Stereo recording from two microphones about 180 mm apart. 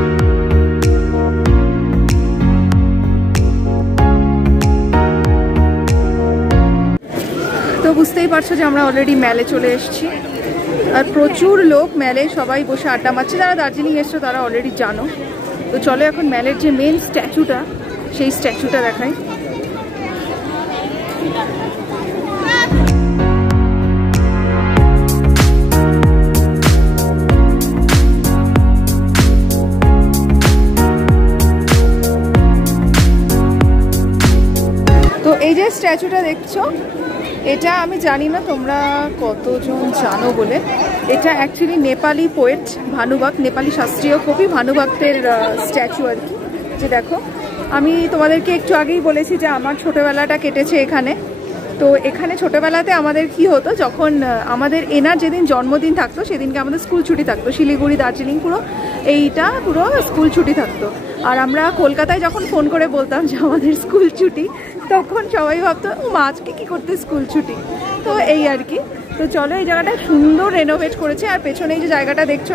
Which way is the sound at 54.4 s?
10° left (ahead or behind).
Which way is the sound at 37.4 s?
Centre (ahead or behind).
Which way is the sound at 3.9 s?
Centre (ahead or behind).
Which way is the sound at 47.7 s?
5° left (ahead or behind).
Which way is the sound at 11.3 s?
Centre (ahead or behind).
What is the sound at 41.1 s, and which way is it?
A woman's voice, 10° left (ahead or behind).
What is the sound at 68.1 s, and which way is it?
Speech, 5° left (ahead or behind).